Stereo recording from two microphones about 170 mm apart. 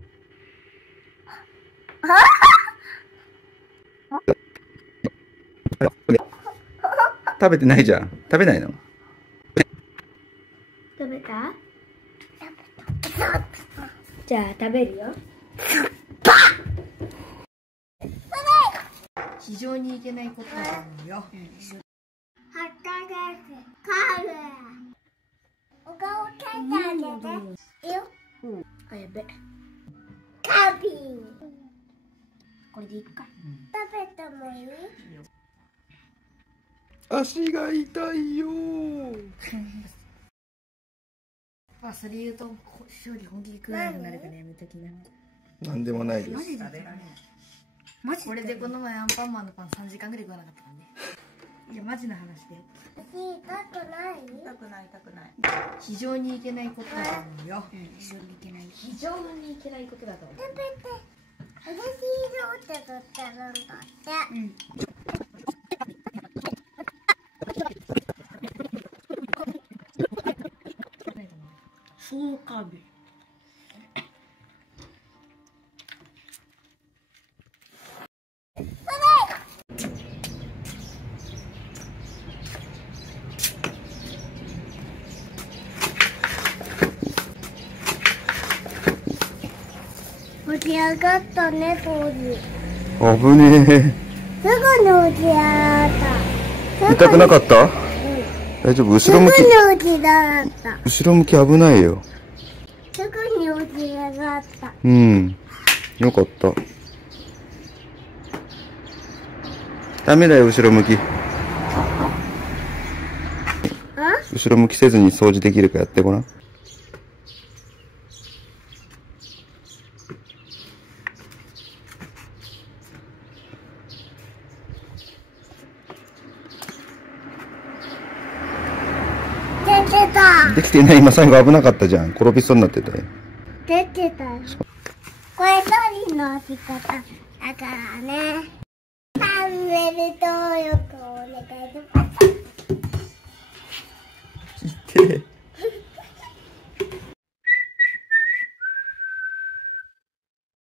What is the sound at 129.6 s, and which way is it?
Child singing, 20° right (ahead or behind).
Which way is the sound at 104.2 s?
Centre (ahead or behind).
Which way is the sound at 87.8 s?
10° right (ahead or behind).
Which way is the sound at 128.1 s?
50° left (ahead or behind).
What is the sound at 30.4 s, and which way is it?
Music, 20° right (ahead or behind).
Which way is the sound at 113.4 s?
5° right (ahead or behind).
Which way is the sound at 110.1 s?
5° right (ahead or behind).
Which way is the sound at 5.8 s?
Centre (ahead or behind).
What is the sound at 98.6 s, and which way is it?
A child's voice, 10° right (ahead or behind).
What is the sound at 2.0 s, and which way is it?
Laughter, 10° right (ahead or behind).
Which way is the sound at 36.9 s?
5° right (ahead or behind).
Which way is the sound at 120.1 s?
10° right (ahead or behind).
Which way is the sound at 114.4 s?
10° right (ahead or behind).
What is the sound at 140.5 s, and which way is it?
Speech, 15° right (ahead or behind).